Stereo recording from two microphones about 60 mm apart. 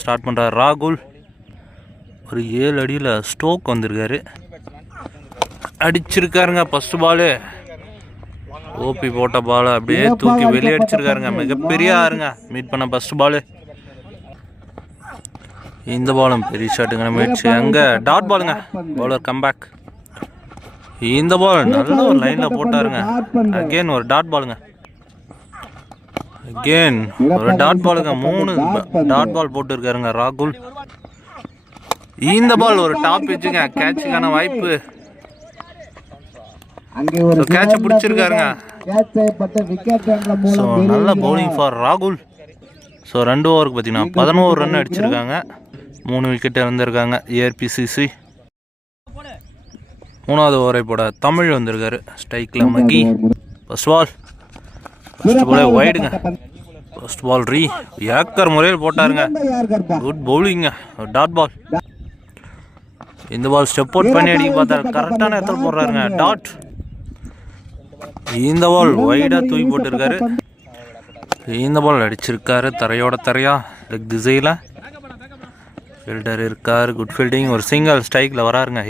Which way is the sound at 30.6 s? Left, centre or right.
Centre.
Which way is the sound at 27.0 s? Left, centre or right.
Centre.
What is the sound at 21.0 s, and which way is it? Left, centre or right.
Speech, left.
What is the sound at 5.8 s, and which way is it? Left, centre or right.
Speech, left.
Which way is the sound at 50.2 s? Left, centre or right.
Left.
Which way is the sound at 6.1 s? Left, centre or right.
Centre.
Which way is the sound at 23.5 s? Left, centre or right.
Left.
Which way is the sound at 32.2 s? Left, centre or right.
Left.